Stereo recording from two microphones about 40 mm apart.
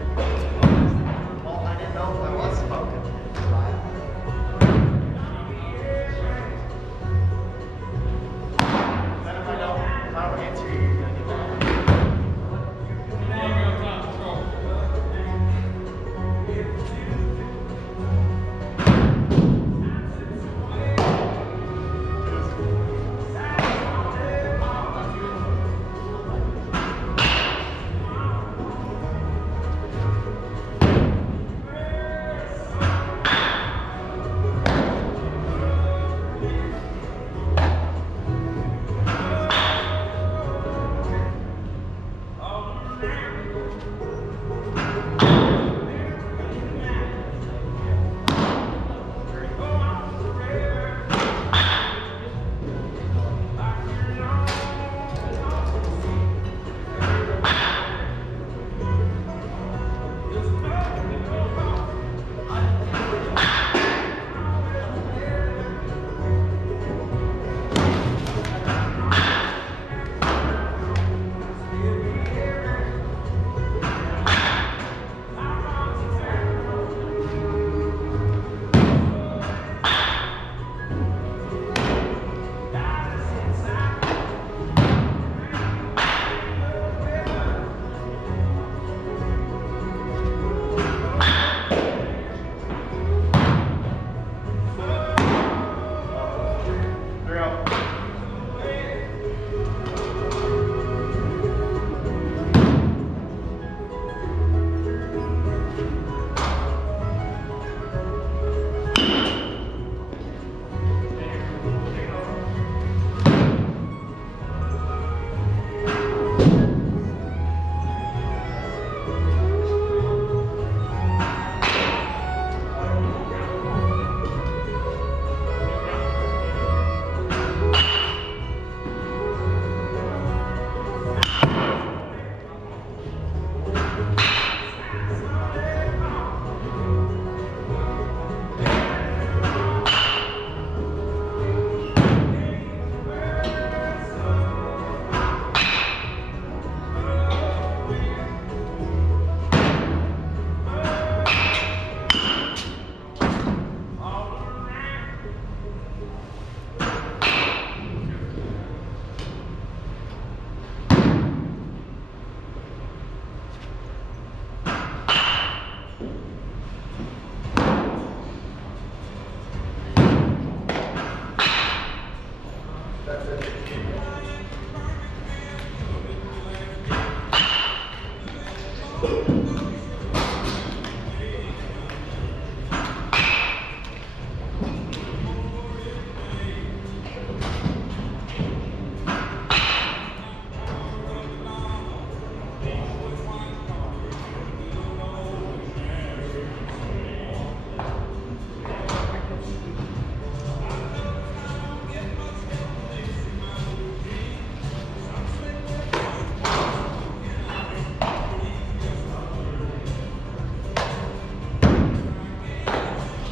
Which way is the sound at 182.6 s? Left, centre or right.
Left.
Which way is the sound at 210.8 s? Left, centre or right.
Left.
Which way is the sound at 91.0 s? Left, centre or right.
Left.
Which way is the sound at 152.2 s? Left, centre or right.
Left.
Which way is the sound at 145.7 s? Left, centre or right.
Left.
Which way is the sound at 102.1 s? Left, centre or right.
Left.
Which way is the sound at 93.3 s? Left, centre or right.
Left.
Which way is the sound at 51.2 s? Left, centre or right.
Left.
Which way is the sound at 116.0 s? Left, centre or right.
Left.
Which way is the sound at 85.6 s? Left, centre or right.
Left.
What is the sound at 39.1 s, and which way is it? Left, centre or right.
Music, left.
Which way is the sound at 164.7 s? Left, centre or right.
Left.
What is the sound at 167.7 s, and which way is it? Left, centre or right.
Thump, left.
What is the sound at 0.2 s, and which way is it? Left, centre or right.
Music, left.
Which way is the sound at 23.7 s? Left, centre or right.
Left.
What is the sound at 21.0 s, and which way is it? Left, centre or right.
Music, centre.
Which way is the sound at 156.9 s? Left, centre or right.
Left.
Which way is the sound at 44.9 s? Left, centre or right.
Left.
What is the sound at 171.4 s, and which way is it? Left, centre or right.
Thump, left.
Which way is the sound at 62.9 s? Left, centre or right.
Left.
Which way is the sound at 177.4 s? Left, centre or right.
Left.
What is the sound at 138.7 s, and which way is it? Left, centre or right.
Music, left.